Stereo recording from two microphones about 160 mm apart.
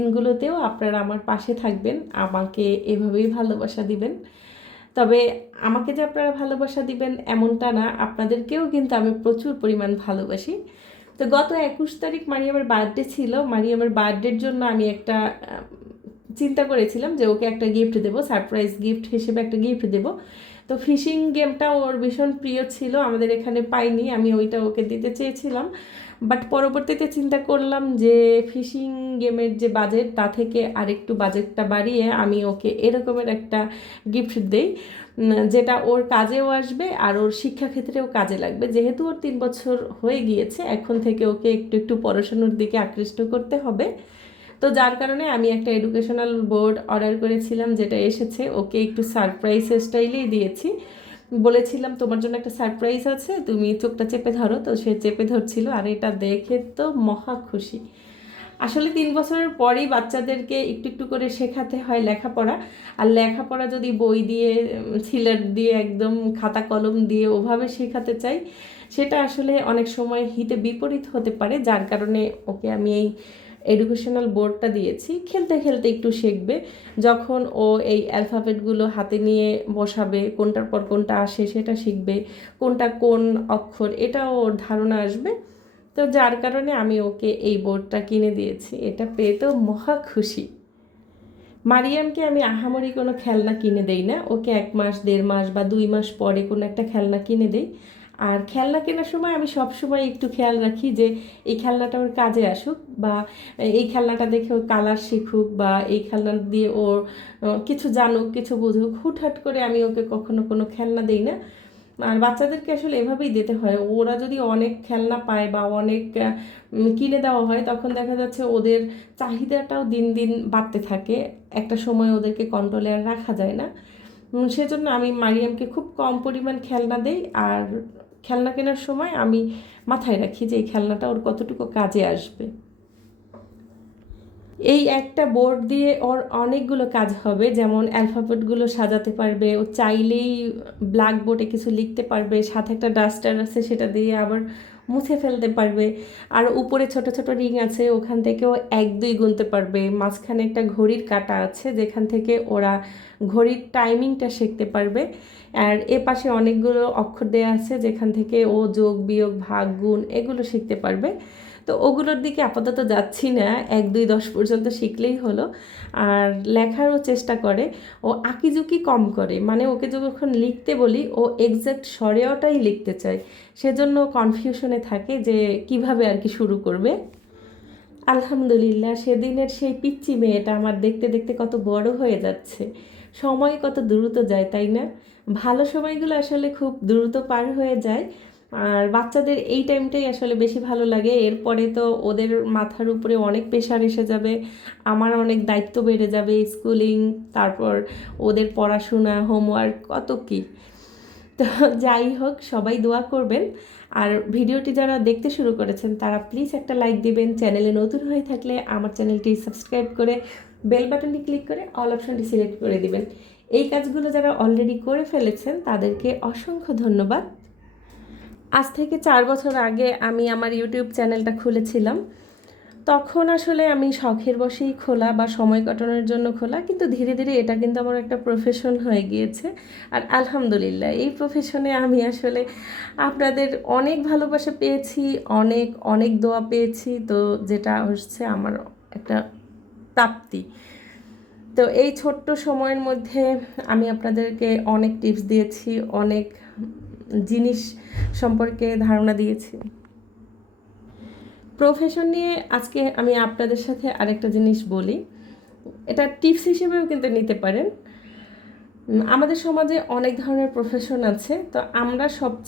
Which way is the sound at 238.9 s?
20° left (ahead or behind).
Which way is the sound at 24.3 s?
40° left (ahead or behind).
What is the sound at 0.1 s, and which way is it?
Speech, 35° left (ahead or behind).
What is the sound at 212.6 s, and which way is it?
Speech, 40° left (ahead or behind).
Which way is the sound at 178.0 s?
40° left (ahead or behind).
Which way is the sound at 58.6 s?
35° left (ahead or behind).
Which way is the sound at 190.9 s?
40° left (ahead or behind).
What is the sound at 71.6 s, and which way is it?
Speech, 30° left (ahead or behind).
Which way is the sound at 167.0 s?
30° left (ahead or behind).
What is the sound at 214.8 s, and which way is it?
A woman's voice, 45° left (ahead or behind).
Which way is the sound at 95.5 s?
40° left (ahead or behind).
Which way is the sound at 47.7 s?
35° left (ahead or behind).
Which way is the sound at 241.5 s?
25° left (ahead or behind).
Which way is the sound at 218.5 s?
40° left (ahead or behind).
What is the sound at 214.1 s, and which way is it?
Speech, 50° left (ahead or behind).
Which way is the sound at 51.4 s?
35° left (ahead or behind).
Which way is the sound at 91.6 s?
45° left (ahead or behind).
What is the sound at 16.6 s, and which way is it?
Speech, 35° left (ahead or behind).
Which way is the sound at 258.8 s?
35° left (ahead or behind).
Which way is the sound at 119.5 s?
40° left (ahead or behind).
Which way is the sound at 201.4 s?
40° left (ahead or behind).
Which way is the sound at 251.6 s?
35° left (ahead or behind).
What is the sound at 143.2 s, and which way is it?
A woman's voice, 35° left (ahead or behind).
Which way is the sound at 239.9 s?
20° left (ahead or behind).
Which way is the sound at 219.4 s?
30° left (ahead or behind).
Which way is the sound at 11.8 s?
35° left (ahead or behind).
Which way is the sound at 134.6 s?
55° left (ahead or behind).